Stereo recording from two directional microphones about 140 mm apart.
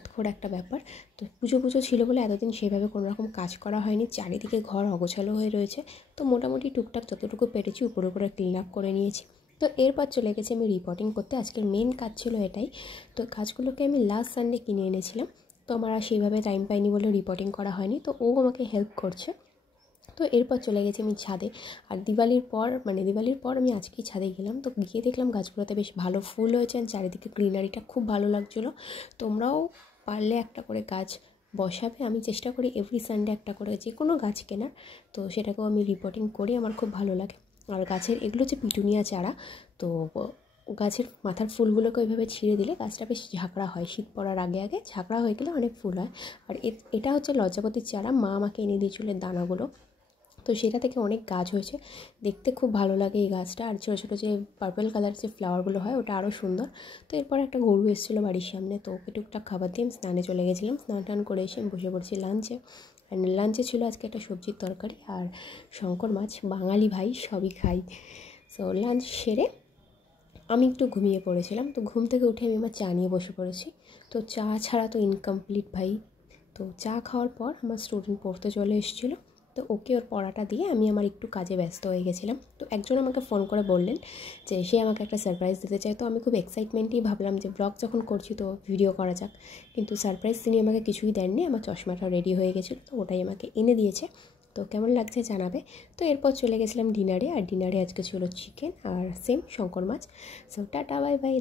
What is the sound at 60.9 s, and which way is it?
Speech, 40° left (ahead or behind).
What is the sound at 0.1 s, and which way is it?
A woman's voice, 55° left (ahead or behind).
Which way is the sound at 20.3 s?
35° left (ahead or behind).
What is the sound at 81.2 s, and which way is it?
Speech, 45° left (ahead or behind).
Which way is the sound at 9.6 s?
35° left (ahead or behind).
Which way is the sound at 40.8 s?
45° left (ahead or behind).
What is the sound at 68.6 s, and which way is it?
Speech, 40° left (ahead or behind).